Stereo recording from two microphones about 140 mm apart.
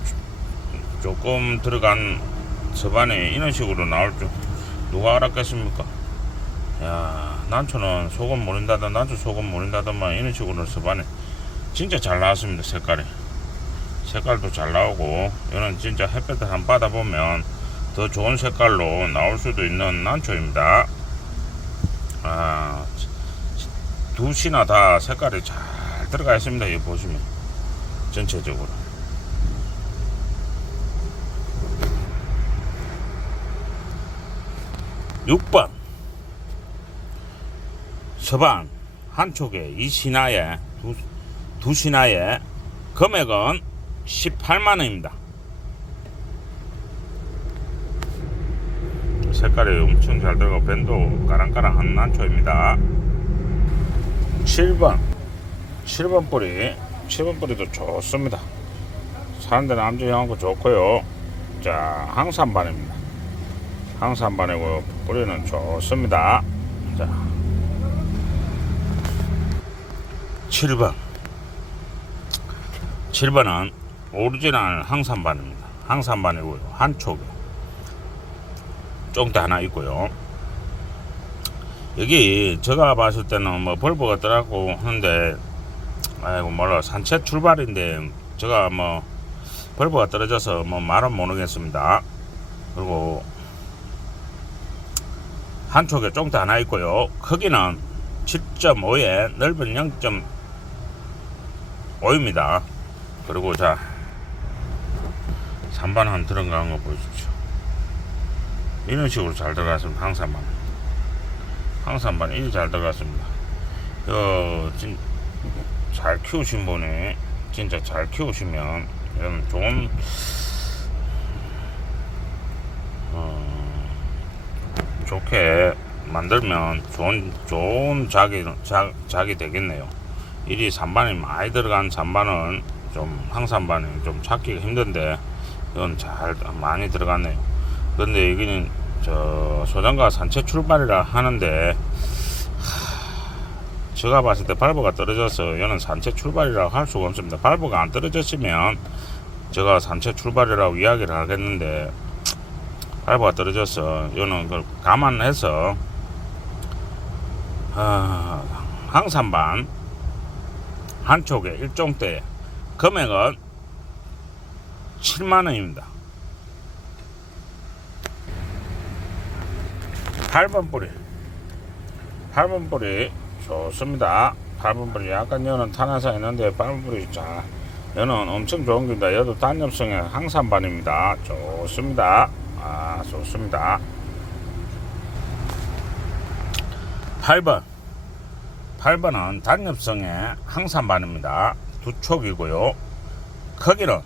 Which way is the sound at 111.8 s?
5° left (ahead or behind).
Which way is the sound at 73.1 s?
10° left (ahead or behind).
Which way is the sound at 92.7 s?
15° left (ahead or behind).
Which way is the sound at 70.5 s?
5° left (ahead or behind).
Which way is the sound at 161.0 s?
10° left (ahead or behind).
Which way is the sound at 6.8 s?
Centre (ahead or behind).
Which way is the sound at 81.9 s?
10° left (ahead or behind).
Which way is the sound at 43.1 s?
10° left (ahead or behind).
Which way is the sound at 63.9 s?
5° left (ahead or behind).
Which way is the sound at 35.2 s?
10° left (ahead or behind).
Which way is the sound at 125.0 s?
10° left (ahead or behind).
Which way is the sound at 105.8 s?
Centre (ahead or behind).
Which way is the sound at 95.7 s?
20° left (ahead or behind).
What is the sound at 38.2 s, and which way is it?
A man's voice, 20° left (ahead or behind).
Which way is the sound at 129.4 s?
5° left (ahead or behind).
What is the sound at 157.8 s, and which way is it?
Speech, 10° left (ahead or behind).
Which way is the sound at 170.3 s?
Centre (ahead or behind).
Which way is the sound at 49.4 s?
10° left (ahead or behind).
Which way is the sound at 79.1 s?
5° left (ahead or behind).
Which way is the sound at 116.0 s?
10° left (ahead or behind).